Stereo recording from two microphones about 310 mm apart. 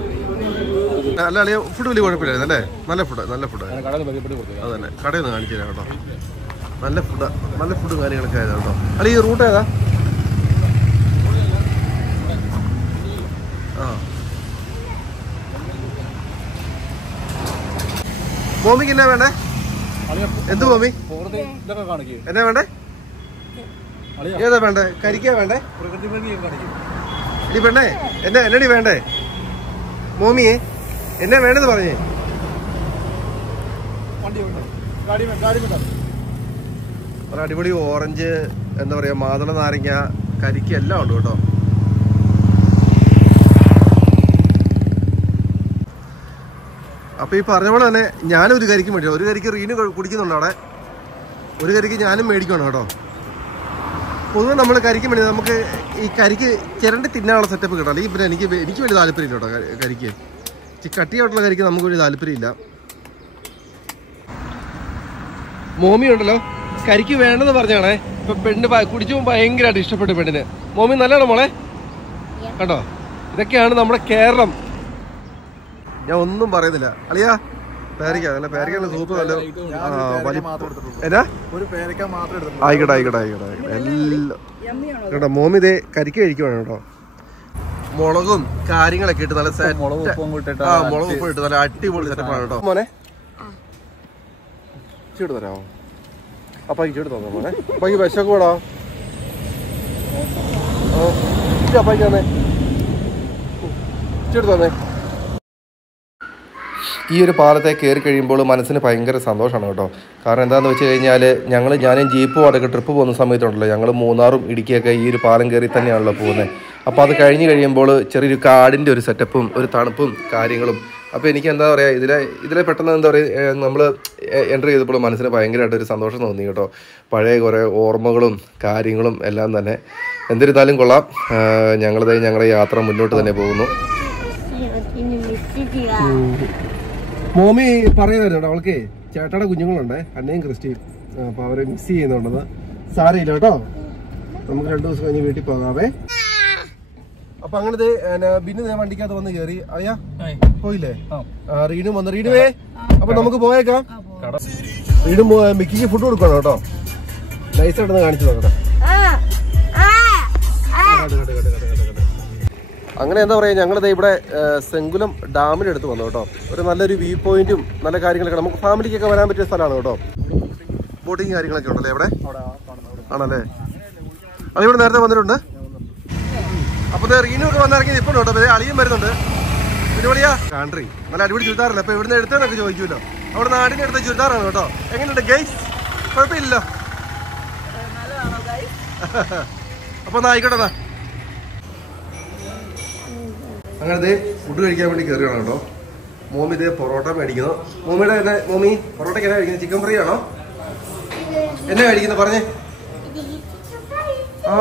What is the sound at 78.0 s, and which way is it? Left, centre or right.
Speech, centre.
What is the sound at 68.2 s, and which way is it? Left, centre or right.
Speech, centre.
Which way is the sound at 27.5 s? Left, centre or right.
Centre.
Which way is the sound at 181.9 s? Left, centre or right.
Centre.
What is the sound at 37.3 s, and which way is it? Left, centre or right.
Speech, centre.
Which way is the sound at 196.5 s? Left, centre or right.
Centre.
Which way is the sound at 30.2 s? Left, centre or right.
Centre.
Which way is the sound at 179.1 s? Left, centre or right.
Centre.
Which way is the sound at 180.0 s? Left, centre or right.
Centre.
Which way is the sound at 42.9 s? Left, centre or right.
Left.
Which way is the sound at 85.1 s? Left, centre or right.
Centre.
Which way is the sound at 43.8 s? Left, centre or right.
Centre.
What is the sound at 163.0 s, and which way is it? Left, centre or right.
A man's voice, centre.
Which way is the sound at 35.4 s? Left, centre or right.
Right.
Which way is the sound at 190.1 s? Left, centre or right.
Centre.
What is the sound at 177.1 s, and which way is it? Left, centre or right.
A man's voice, centre.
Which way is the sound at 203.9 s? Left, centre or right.
Centre.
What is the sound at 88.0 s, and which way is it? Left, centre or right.
Speech, centre.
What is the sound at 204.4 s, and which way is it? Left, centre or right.
Speech, centre.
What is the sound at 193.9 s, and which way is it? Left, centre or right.
A man's voice, centre.